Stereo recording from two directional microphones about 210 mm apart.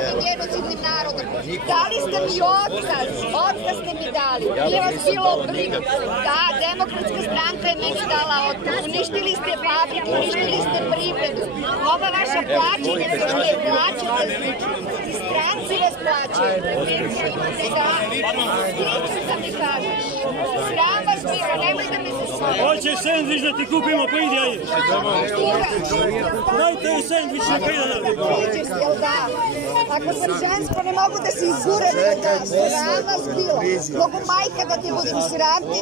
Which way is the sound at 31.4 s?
55° right (ahead or behind).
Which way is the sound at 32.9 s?
15° right (ahead or behind).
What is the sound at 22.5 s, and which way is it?
A man's voice, 40° right (ahead or behind).